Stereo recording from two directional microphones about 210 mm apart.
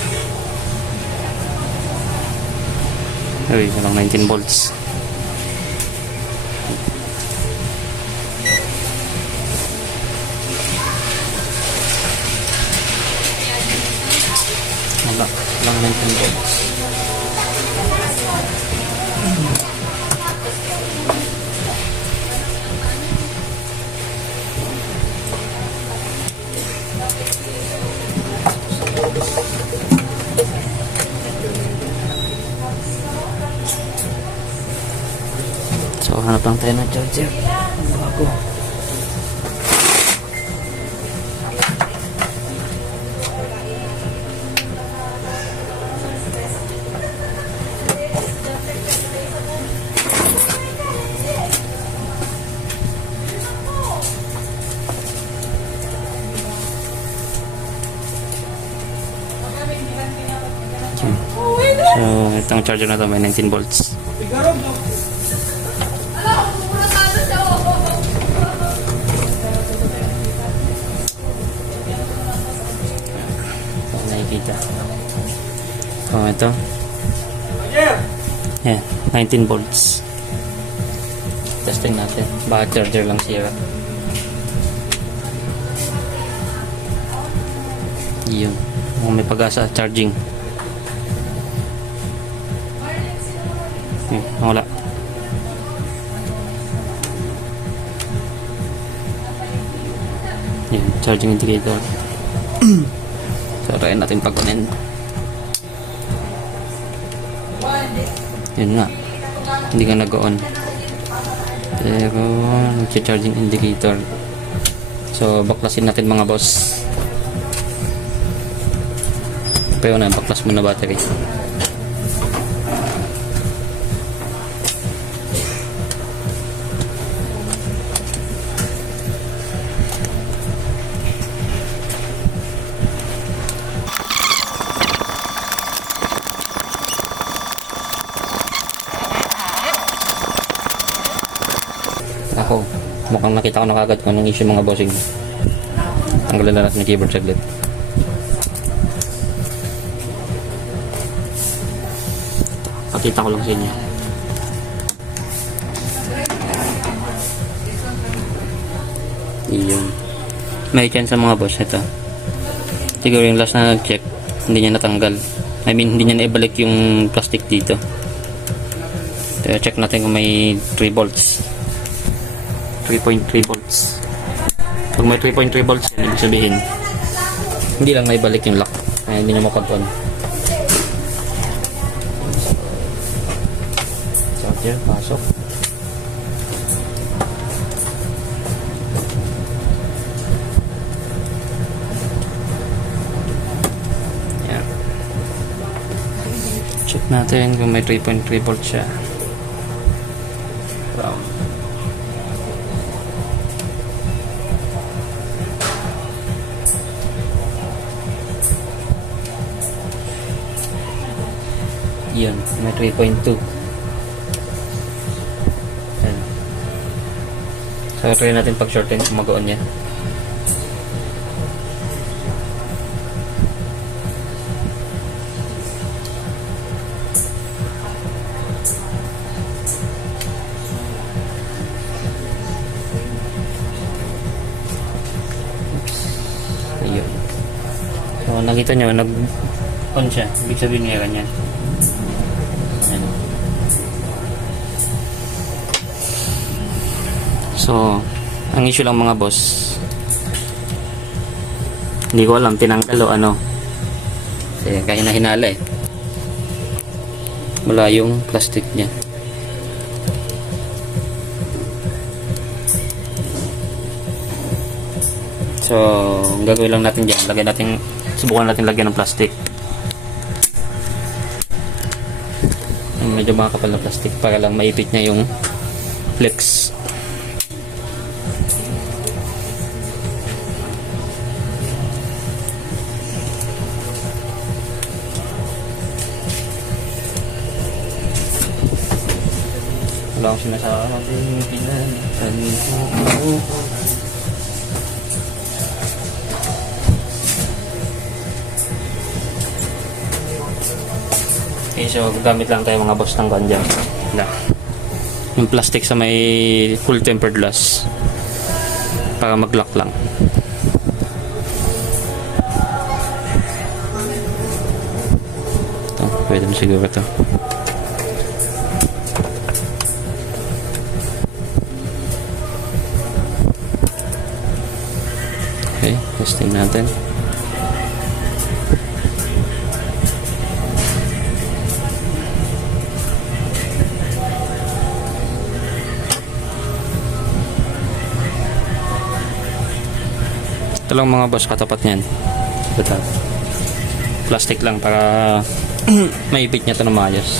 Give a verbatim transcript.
Uy, walang nineteen volts. Wala, walang nineteen volts. So, hanap lang tayo ng charger. Bago. So, itong charger na ito may nineteen volts. Nakikita. Oh, ito. Yeah, nineteen volts. Testing natin. Baka charger lang siya. Yun. Oh, may pag-asa charging. Hmm, wala. Yan, charging indicator. So, try natin pag-kunin. Yun nga. Hindi ka nag-on. Pero, nag-charging indicator. So, baklasin natin mga boss. Pero na, baklas mo na battery. Ako, mukhang nakita ko na kagad kung anong issue mga bossing. Tanggalin na natin yung keyboard saglit. Pakita ko lang sa inyo. Iyon. May chance sa mga boss ito. Siguro yung last na nag-check, hindi niya natanggal. I mean, hindi niya naibalik yung plastic dito. So, check natin kung may three volts. three point three volts. Pag may three point three volts, yan ibig sabihin hindi lang may balik yung lock, ay hindi nyo makapon. So, charger, pasok. Yan. Check natin kung may three point three volt siya. So, yun, may three point two. Yan. So, try natin pag shorten kung mag-on yan. Ayun. So, nakita nyo, nag-on siya. Ibig sabihin nga ganyan. So, ang issue lang mga boss, hindi ko alam tinanggal o ano, kasi kaya na hinala eh, wala yung plastic niya. So, ang gagawin lang natin dyan, lagyan natin, subukan natin lagyan ng plastic, medyo makakapal na plastic para lang maipit niya yung flex. Wala akong sinasabing pinalitan mo. Okay, so gamit lang tayo mga boss ng ganyan na yung plastic sa may cool tempered glass para mag-lock lang. Ito, pwede mo siguro ito. Okay, testing natin. Ito lang mga boss, katapat niyan. Plastic lang para maipit niya ito na maayos.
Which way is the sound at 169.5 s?
10° right (ahead or behind).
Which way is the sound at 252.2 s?
15° right (ahead or behind).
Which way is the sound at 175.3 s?
15° right (ahead or behind).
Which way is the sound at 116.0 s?
55° right (ahead or behind).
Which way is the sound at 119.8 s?
50° right (ahead or behind).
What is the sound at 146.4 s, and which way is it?
Speech, 55° right (ahead or behind).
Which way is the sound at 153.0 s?
25° right (ahead or behind).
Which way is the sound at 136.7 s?
Centre (ahead or behind).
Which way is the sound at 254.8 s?
Centre (ahead or behind).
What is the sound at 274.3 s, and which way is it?
Speech, 55° right (ahead or behind).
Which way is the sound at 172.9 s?
25° right (ahead or behind).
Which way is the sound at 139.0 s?
Centre (ahead or behind).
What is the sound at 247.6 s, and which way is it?
Speech, 30° right (ahead or behind).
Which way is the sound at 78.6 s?
30° right (ahead or behind).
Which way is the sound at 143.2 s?
50° right (ahead or behind).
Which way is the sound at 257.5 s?
Centre (ahead or behind).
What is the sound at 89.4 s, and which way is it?
Speech, 40° right (ahead or behind).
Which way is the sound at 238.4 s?
55° right (ahead or behind).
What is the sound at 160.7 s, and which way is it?
A man's voice, 10° right (ahead or behind).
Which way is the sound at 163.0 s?
5° right (ahead or behind).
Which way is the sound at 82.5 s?
55° right (ahead or behind).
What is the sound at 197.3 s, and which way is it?
Speech, 45° right (ahead or behind).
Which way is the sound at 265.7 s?
10° right (ahead or behind).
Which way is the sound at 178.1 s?
60° right (ahead or behind).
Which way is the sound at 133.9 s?
5° right (ahead or behind).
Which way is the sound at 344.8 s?
45° right (ahead or behind).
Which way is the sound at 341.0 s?
50° right (ahead or behind).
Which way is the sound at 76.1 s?
55° right (ahead or behind).